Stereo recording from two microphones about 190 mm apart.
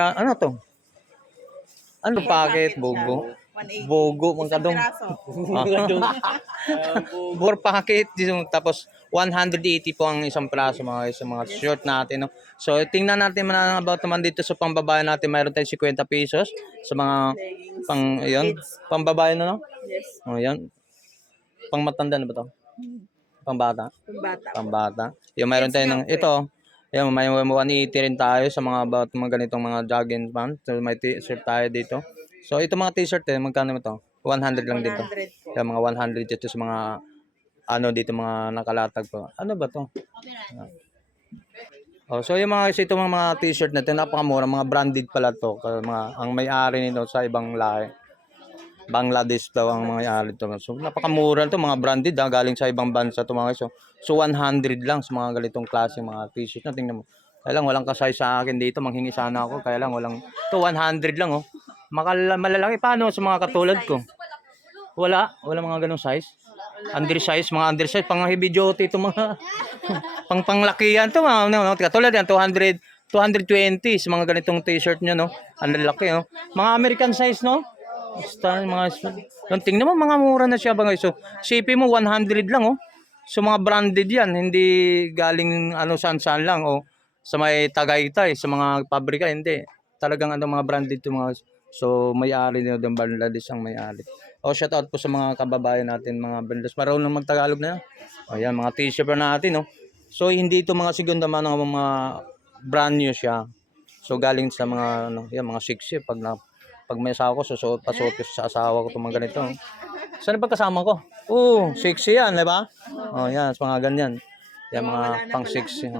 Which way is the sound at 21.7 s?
Centre (ahead or behind).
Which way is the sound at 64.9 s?
10° right (ahead or behind).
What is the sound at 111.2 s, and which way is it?
Speech, 10° left (ahead or behind).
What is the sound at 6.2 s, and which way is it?
Speech, 15° right (ahead or behind).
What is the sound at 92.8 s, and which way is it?
Speech, 30° left (ahead or behind).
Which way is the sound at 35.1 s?
15° right (ahead or behind).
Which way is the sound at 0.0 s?
5° left (ahead or behind).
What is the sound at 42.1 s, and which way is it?
Speech, 5° left (ahead or behind).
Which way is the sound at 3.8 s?
15° right (ahead or behind).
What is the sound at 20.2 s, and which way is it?
Speech, centre (ahead or behind).